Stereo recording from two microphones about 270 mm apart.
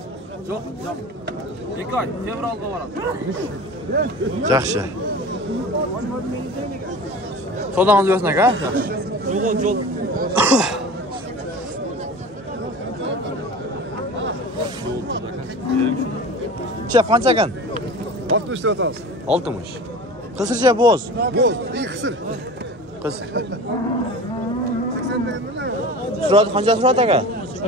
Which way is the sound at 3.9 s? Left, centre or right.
Right.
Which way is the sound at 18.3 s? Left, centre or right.
Right.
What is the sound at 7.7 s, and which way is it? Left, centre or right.
A man's voice, centre.